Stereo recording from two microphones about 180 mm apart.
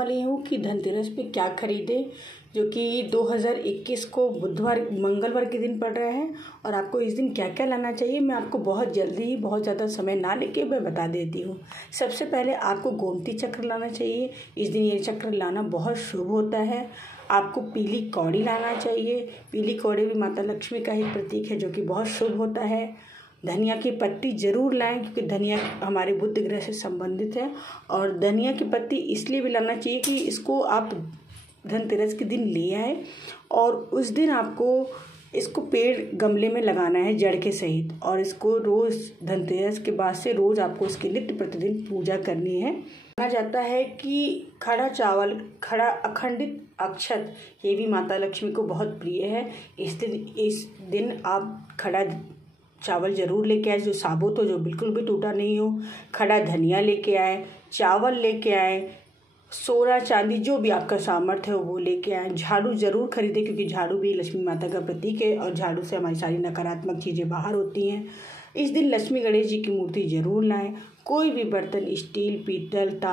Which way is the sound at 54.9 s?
15° left (ahead or behind).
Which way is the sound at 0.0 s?
25° left (ahead or behind).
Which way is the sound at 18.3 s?
15° left (ahead or behind).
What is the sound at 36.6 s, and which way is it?
A woman's voice, 15° left (ahead or behind).